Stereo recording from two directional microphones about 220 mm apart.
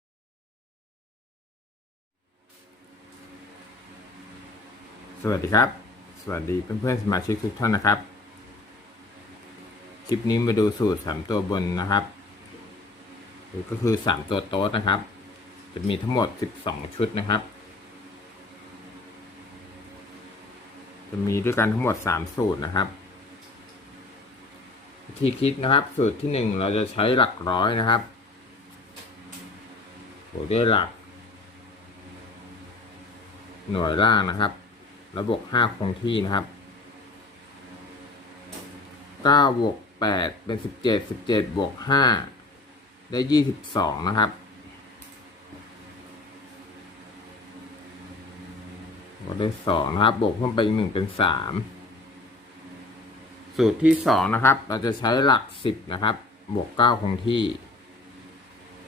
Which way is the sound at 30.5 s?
25° left (ahead or behind).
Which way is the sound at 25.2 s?
25° left (ahead or behind).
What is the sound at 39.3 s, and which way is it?
Speech, 20° left (ahead or behind).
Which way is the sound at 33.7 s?
20° left (ahead or behind).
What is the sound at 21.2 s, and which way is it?
Speech, 10° left (ahead or behind).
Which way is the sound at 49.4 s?
25° left (ahead or behind).